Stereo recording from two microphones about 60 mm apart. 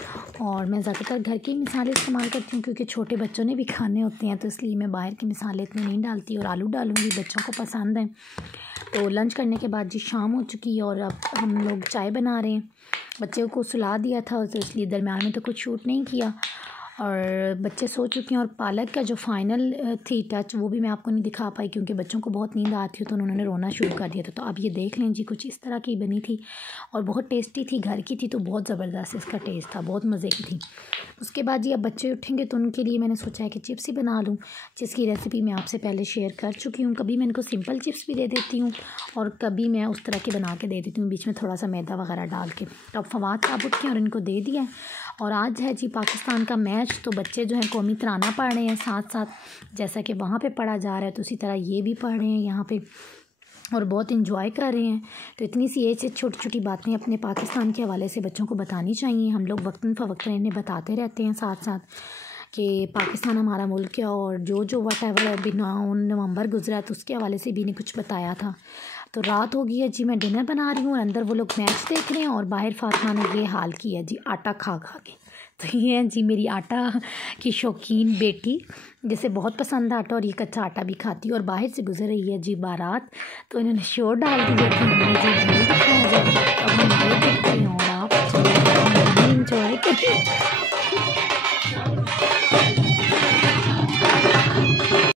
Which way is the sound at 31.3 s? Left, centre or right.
Left.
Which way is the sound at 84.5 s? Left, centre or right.
Centre.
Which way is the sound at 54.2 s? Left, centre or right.
Left.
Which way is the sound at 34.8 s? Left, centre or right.
Left.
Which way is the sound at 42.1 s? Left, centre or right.
Left.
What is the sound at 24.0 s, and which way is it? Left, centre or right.
A woman's voice, left.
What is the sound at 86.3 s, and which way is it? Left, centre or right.
Music, right.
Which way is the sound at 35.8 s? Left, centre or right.
Left.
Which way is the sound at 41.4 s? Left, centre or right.
Left.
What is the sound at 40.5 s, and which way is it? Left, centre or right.
A woman's voice, left.